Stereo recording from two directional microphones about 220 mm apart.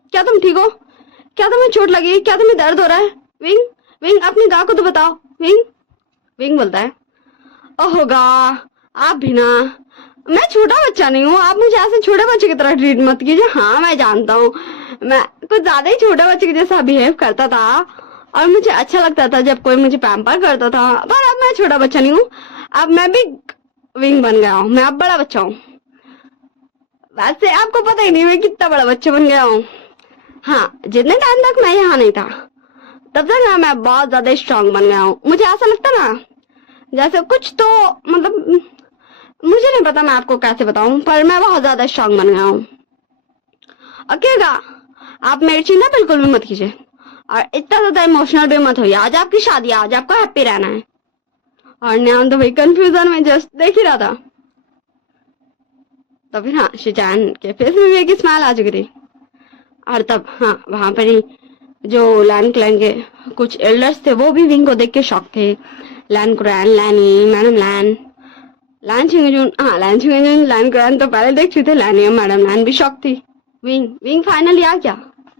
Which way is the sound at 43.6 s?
50° left (ahead or behind).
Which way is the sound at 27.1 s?
55° left (ahead or behind).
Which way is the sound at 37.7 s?
50° left (ahead or behind).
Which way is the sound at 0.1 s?
50° left (ahead or behind).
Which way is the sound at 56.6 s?
50° left (ahead or behind).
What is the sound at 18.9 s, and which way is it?
Speech, 55° left (ahead or behind).